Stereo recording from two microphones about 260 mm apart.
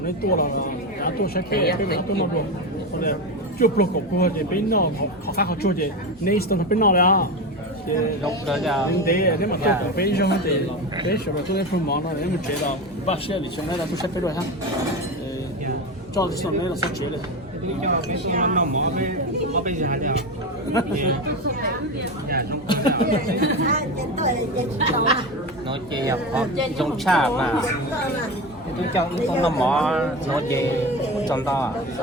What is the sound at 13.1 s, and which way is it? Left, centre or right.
Speech, left.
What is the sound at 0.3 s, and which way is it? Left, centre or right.
Speech, left.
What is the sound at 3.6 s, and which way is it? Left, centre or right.
Speech, left.